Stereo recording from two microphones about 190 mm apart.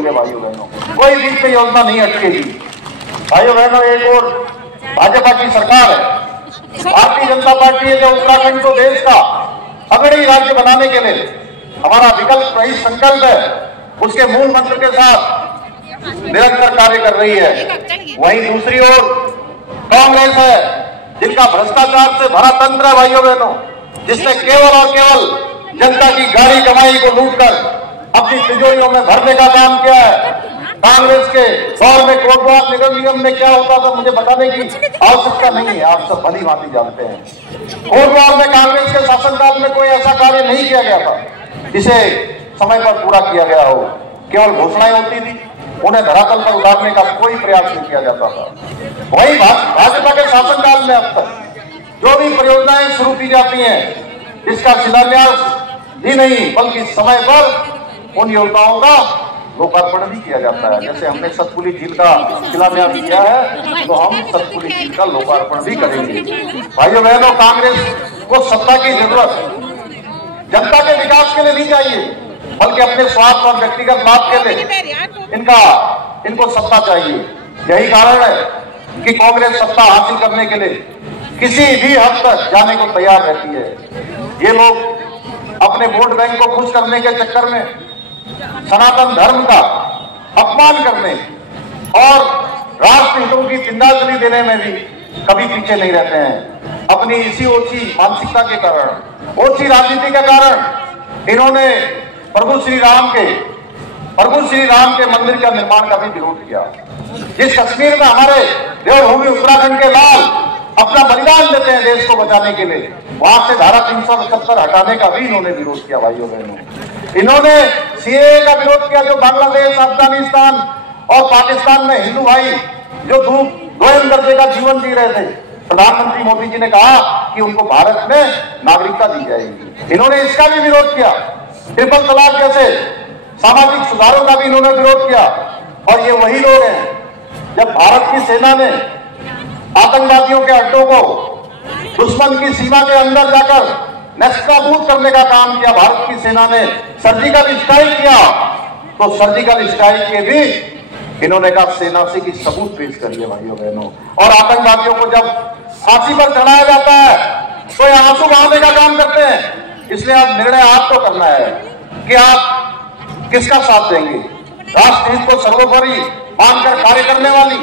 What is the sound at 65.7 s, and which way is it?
A woman's voice, 30° left (ahead or behind).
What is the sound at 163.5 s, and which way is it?
A man's voice, 55° left (ahead or behind).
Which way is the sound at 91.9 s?
45° left (ahead or behind).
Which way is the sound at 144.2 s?
50° left (ahead or behind).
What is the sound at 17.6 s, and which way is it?
Chatter, 40° left (ahead or behind).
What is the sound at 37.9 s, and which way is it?
A man's voice, 45° left (ahead or behind).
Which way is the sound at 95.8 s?
50° left (ahead or behind).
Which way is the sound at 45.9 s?
50° left (ahead or behind).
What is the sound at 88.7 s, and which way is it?
A man's voice, 50° left (ahead or behind).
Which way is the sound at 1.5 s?
50° left (ahead or behind).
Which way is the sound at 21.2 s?
35° left (ahead or behind).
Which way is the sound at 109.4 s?
45° left (ahead or behind).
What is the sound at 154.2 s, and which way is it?
A man's voice, 45° left (ahead or behind).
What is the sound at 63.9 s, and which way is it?
A man's voice, 45° left (ahead or behind).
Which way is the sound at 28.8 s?
50° left (ahead or behind).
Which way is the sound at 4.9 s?
45° left (ahead or behind).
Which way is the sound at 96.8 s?
50° left (ahead or behind).